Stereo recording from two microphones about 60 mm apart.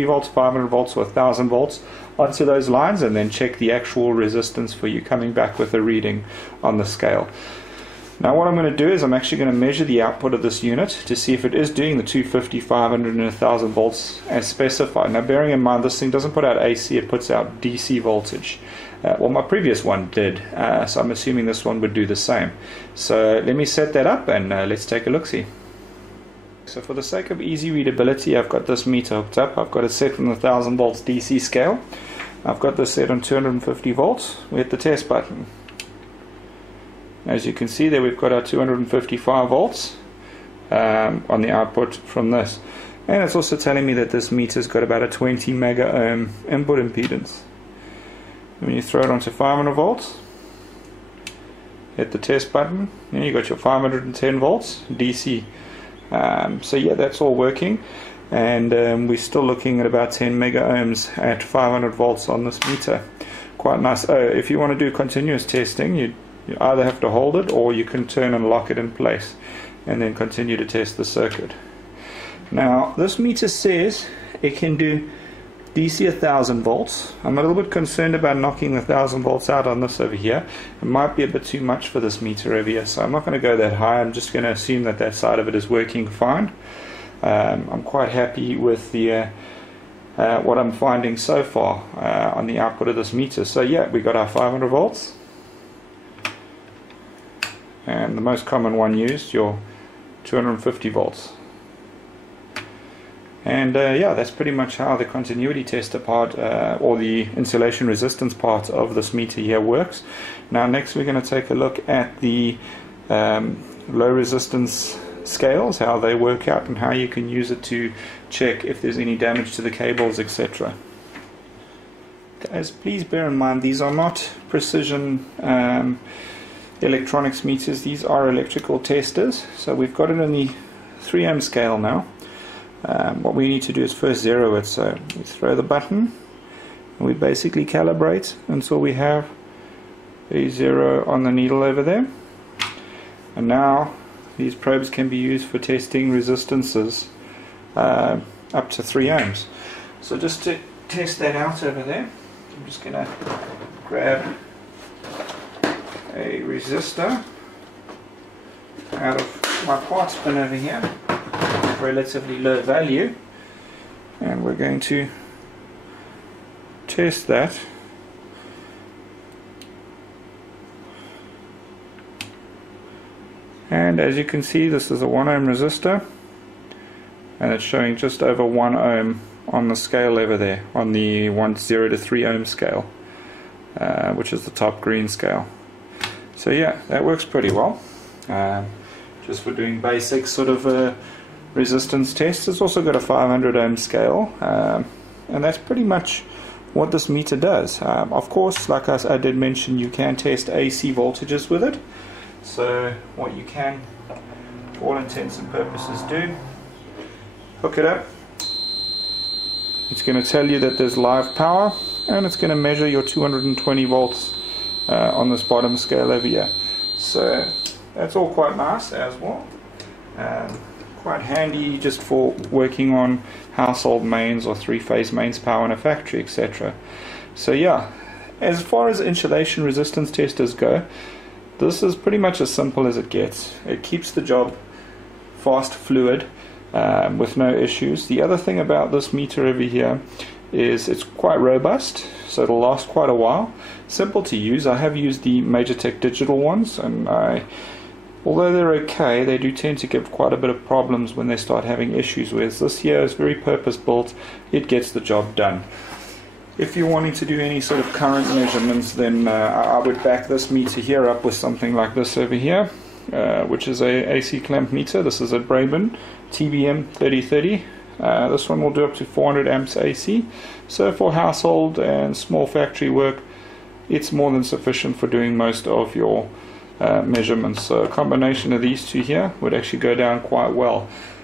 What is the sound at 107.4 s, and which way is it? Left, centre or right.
Speech, left.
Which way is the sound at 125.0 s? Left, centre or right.
Right.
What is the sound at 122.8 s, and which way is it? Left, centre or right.
Speech, right.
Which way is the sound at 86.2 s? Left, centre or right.
Right.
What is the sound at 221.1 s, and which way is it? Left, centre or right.
Speech, right.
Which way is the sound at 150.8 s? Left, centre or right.
Right.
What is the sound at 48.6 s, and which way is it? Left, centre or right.
Speech, left.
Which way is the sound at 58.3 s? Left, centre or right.
Left.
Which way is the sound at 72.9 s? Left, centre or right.
Right.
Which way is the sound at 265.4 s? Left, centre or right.
Right.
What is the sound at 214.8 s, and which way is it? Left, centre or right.
Speech, centre.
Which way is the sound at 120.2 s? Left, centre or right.
Right.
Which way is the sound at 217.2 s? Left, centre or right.
Centre.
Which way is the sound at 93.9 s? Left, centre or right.
Left.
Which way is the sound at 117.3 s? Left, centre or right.
Centre.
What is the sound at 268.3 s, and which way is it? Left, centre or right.
Speech, right.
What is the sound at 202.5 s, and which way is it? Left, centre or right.
Speech, right.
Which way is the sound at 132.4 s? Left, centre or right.
Right.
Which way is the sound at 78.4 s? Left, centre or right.
Left.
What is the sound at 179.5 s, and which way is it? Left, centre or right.
Speech, right.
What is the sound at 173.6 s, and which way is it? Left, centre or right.
Speech, right.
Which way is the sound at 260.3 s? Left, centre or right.
Right.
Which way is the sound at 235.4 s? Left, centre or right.
Right.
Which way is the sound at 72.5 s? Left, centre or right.
Right.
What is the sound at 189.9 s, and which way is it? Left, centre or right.
Speech, right.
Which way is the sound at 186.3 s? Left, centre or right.
Right.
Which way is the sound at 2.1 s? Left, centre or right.
Centre.